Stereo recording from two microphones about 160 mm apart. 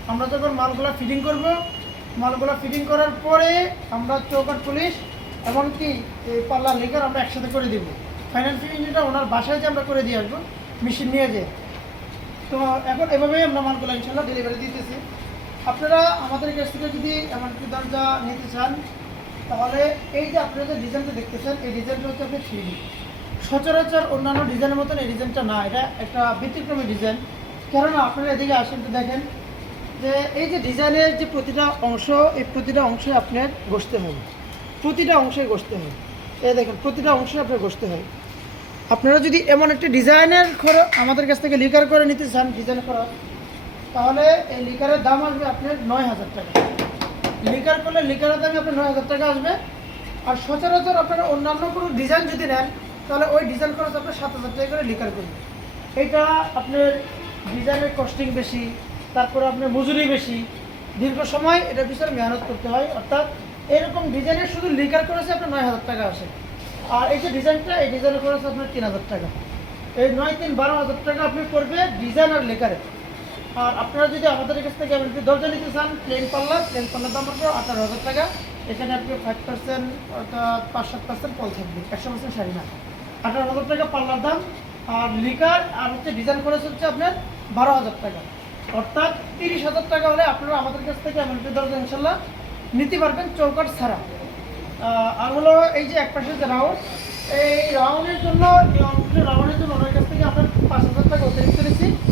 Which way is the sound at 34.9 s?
55° right (ahead or behind).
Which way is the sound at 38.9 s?
65° right (ahead or behind).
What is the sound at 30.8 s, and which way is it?
A woman's voice, 35° right (ahead or behind).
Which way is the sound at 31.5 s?
50° right (ahead or behind).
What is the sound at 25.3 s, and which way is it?
A woman's voice, 30° right (ahead or behind).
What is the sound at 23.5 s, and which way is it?
A woman's voice, 25° right (ahead or behind).